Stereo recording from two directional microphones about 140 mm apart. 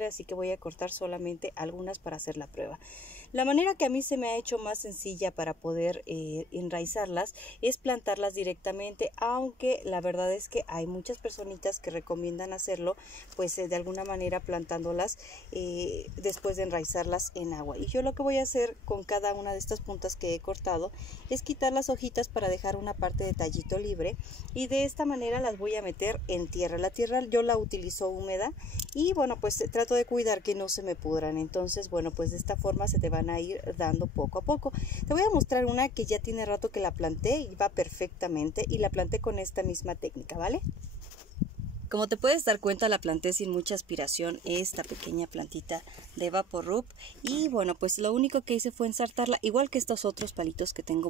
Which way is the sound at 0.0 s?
15° left (ahead or behind).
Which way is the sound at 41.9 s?
30° right (ahead or behind).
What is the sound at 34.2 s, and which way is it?
Speech, 15° left (ahead or behind).